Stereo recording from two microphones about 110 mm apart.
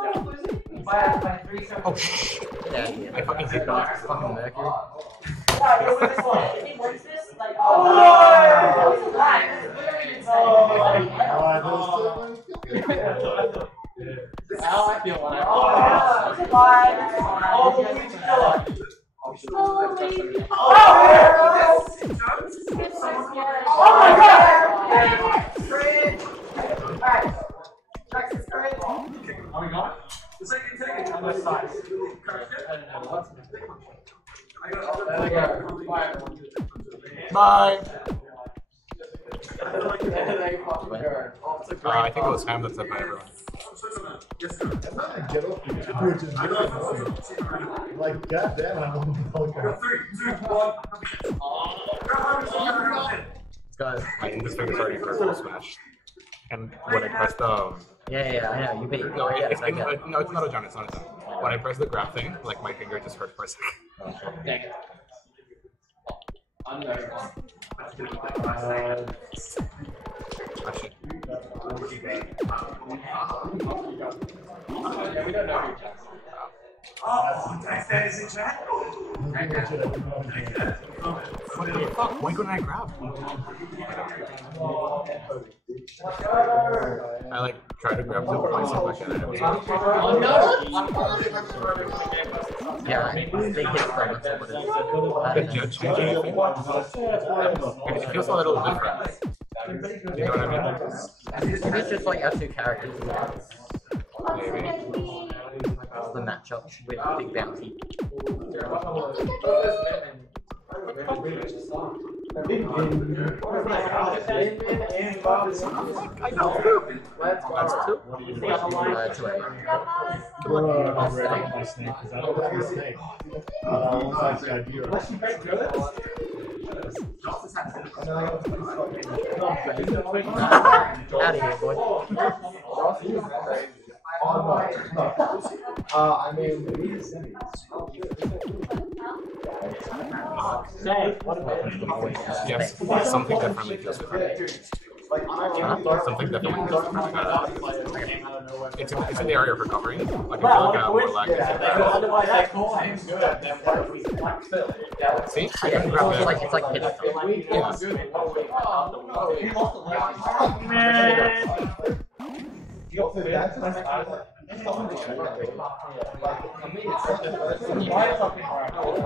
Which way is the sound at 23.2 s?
30° left (ahead or behind).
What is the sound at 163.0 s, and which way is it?
A man's voice, 30° left (ahead or behind).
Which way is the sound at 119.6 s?
30° left (ahead or behind).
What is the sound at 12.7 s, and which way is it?
Chuckle, 30° right (ahead or behind).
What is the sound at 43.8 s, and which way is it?
Music, 25° left (ahead or behind).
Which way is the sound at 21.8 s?
Centre (ahead or behind).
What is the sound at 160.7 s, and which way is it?
A man's voice, 30° left (ahead or behind).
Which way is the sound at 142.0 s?
Centre (ahead or behind).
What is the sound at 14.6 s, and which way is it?
Speech, 30° right (ahead or behind).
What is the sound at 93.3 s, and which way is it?
A man's voice, 25° left (ahead or behind).